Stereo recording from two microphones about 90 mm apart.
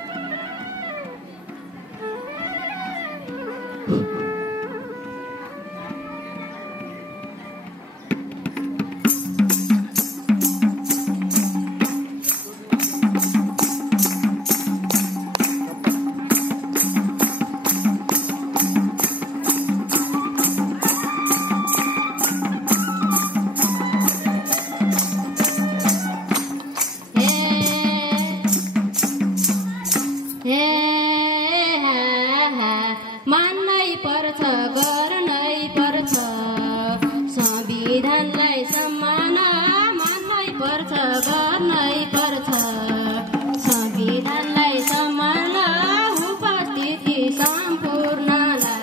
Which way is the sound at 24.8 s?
10° right (ahead or behind).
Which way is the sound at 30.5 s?
50° right (ahead or behind).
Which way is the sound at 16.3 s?
20° right (ahead or behind).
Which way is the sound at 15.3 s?
65° right (ahead or behind).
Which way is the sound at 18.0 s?
60° right (ahead or behind).